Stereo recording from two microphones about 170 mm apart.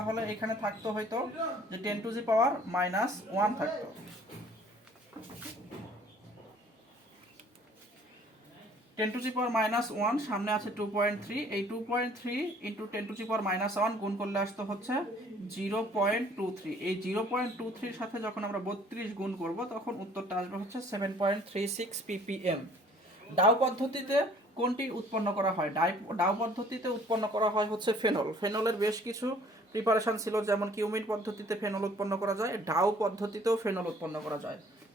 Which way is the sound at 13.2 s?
Centre (ahead or behind).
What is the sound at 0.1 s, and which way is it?
A woman's voice, 25° right (ahead or behind).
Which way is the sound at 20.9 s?
25° right (ahead or behind).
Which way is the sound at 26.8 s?
25° right (ahead or behind).